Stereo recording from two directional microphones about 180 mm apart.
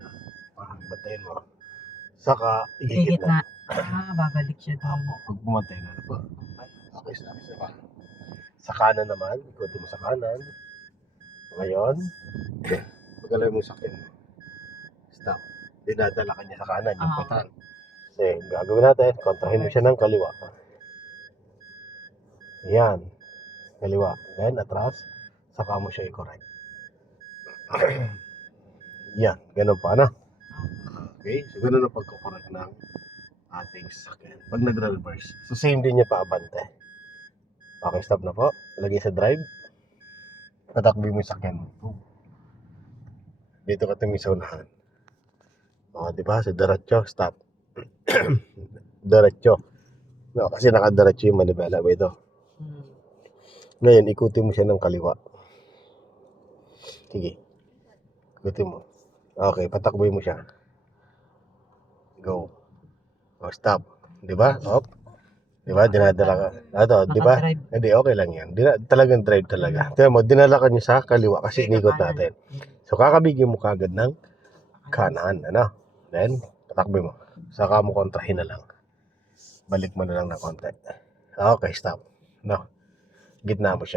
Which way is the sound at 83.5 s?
5° left (ahead or behind).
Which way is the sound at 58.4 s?
15° left (ahead or behind).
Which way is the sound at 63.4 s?
Centre (ahead or behind).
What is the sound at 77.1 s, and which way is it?
Speech, 10° left (ahead or behind).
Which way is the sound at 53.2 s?
30° left (ahead or behind).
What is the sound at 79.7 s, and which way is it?
A man's voice, 10° left (ahead or behind).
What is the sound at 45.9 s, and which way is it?
Speech, 5° right (ahead or behind).